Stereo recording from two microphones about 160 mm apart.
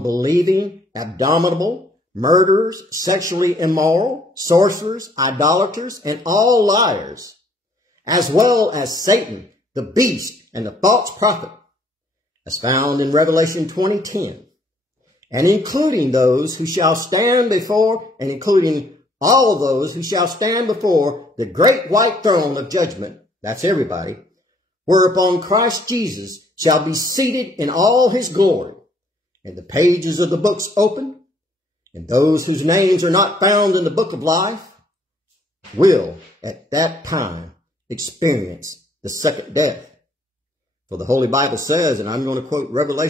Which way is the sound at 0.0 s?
25° right (ahead or behind).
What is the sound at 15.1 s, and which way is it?
Speech, 20° right (ahead or behind).